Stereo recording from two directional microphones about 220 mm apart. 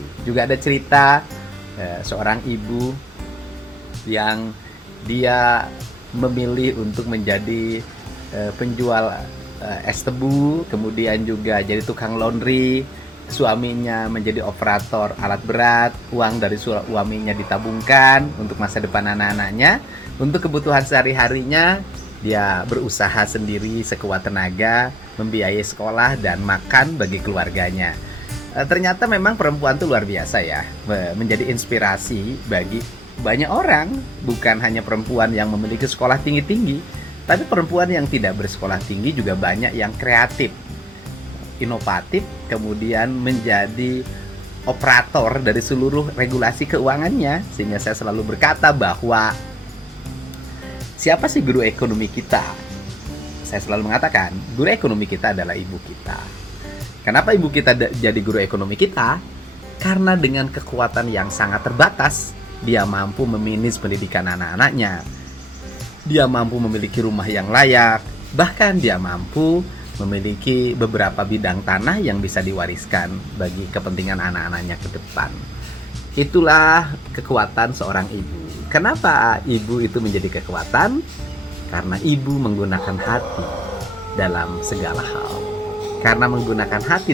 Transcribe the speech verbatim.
Juga ada cerita eh, seorang ibu yang dia memilih untuk menjadi eh, penjual eh, es tebu, kemudian juga jadi tukang laundry. Suaminya menjadi operator alat berat, uang dari suaminya ditabungkan untuk masa depan anak-anaknya. Untuk kebutuhan sehari-harinya, dia berusaha sendiri sekuat tenaga, membiayai sekolah dan makan bagi keluarganya. E, ternyata memang perempuan itu luar biasa ya, menjadi inspirasi bagi banyak orang. Bukan hanya perempuan yang memiliki sekolah tinggi-tinggi, tapi perempuan yang tidak bersekolah tinggi juga banyak yang kreatif, inovatif, kemudian menjadi operator dari seluruh regulasi keuangannya. Sehingga saya selalu berkata bahwa siapa sih guru ekonomi kita? Saya selalu mengatakan guru ekonomi kita adalah ibu kita. Kenapa ibu kita jadi guru ekonomi kita? Karena dengan kekuatan yang sangat terbatas, dia mampu memanage pendidikan anak-anaknya. Dia mampu memiliki rumah yang layak, bahkan dia mampu memiliki beberapa bidang tanah yang bisa diwariskan bagi kepentingan anak-anaknya ke depan. Itulah kekuatan seorang ibu. Kenapa ibu itu menjadi kekuatan? Karena ibu menggunakan hati dalam segala hal. Karena menggunakan hati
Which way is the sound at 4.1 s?
15° left (ahead or behind).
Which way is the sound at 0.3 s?
15° left (ahead or behind).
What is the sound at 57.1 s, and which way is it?
Speech, 15° left (ahead or behind).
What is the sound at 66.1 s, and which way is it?
Speech, 15° left (ahead or behind).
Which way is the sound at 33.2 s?
15° left (ahead or behind).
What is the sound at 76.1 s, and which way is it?
Speech, 15° left (ahead or behind).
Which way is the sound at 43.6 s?
15° left (ahead or behind).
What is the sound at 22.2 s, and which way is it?
Speech, 15° left (ahead or behind).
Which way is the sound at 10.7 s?
15° left (ahead or behind).